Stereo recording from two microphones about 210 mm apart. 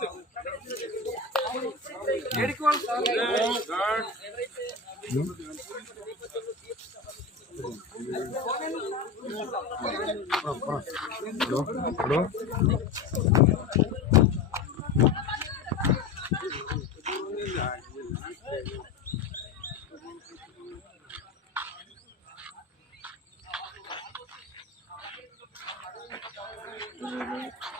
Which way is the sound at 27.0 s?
10° right (ahead or behind).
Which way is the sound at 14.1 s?
15° right (ahead or behind).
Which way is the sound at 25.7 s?
20° left (ahead or behind).